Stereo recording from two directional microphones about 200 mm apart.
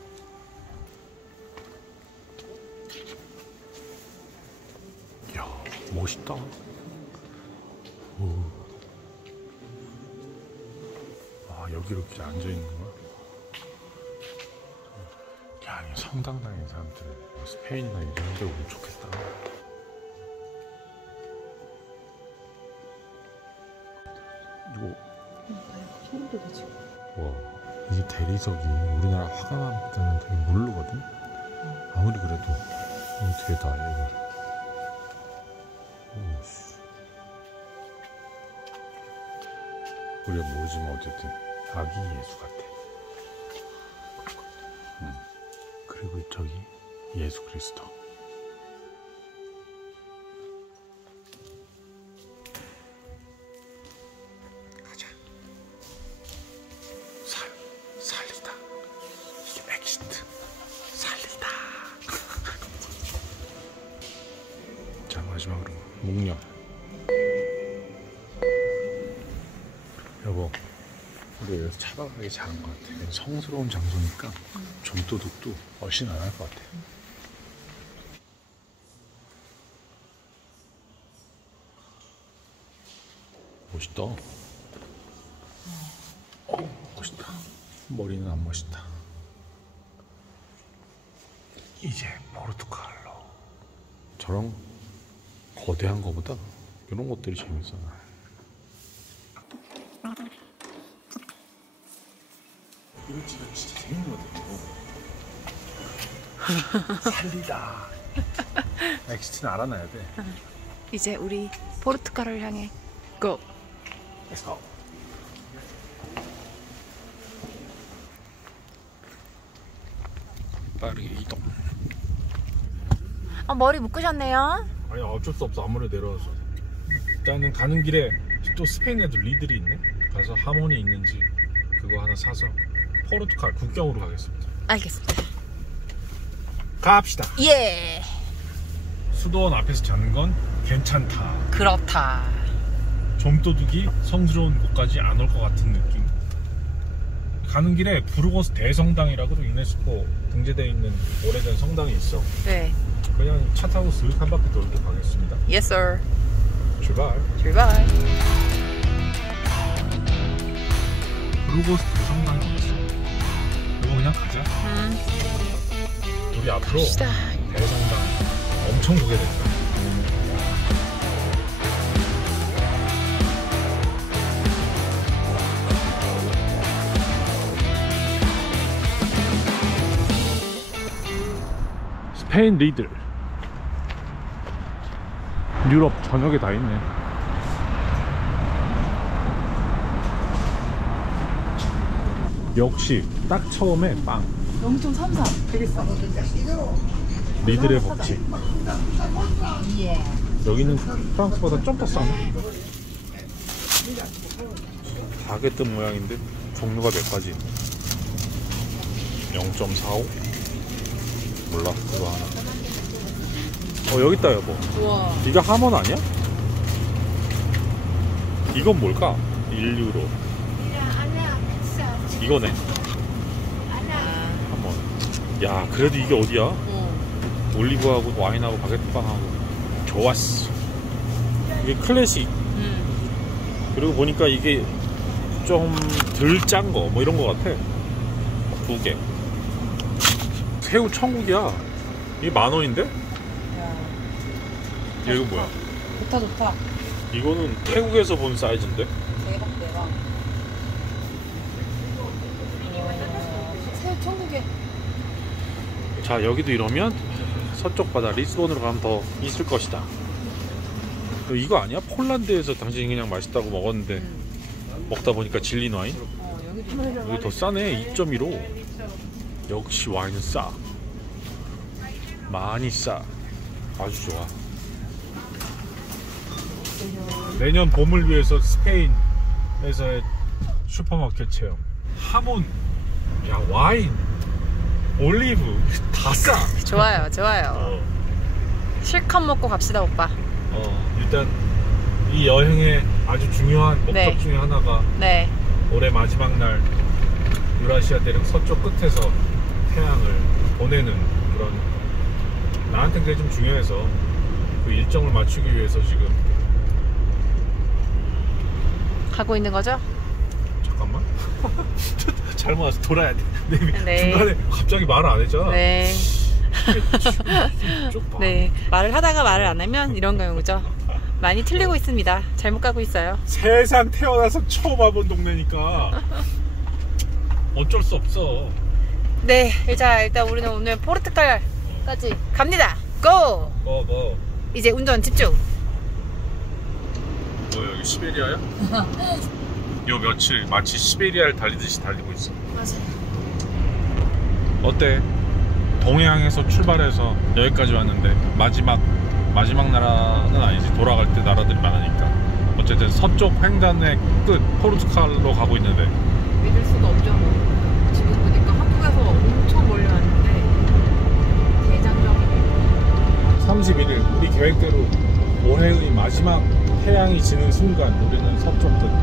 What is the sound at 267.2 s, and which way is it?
Speech, 5° left (ahead or behind).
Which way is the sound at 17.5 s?
5° left (ahead or behind).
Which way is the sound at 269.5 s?
10° left (ahead or behind).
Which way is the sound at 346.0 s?
35° right (ahead or behind).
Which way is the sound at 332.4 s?
5° left (ahead or behind).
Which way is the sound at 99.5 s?
5° left (ahead or behind).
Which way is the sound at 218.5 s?
10° right (ahead or behind).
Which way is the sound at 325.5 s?
55° left (ahead or behind).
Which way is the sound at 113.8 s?
15° right (ahead or behind).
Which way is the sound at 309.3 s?
25° left (ahead or behind).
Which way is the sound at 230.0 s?
10° right (ahead or behind).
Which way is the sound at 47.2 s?
5° left (ahead or behind).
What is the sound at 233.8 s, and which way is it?
Speech, 5° left (ahead or behind).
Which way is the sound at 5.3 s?
5° left (ahead or behind).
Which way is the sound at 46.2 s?
10° left (ahead or behind).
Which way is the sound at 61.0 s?
10° left (ahead or behind).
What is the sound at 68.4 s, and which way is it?
Music, centre (ahead or behind).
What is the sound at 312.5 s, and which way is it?
Speech, 55° left (ahead or behind).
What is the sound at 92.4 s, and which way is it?
Whispering, 5° left (ahead or behind).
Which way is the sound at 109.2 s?
20° left (ahead or behind).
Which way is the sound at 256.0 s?
Centre (ahead or behind).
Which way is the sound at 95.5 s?
5° left (ahead or behind).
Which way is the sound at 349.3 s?
35° right (ahead or behind).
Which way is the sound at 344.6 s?
40° right (ahead or behind).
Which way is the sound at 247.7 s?
5° left (ahead or behind).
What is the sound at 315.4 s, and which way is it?
Speech, 20° left (ahead or behind).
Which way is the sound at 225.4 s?
10° right (ahead or behind).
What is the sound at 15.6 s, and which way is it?
Music, 5° left (ahead or behind).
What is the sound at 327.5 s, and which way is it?
Speech, 50° left (ahead or behind).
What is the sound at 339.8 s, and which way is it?
Speech, 10° left (ahead or behind).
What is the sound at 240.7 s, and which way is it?
Speech, 10° left (ahead or behind).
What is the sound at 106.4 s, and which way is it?
Speech, 10° left (ahead or behind).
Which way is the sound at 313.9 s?
5° left (ahead or behind).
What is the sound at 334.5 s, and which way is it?
Speech, 10° left (ahead or behind).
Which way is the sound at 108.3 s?
5° left (ahead or behind).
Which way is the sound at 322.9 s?
25° left (ahead or behind).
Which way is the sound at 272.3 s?
5° left (ahead or behind).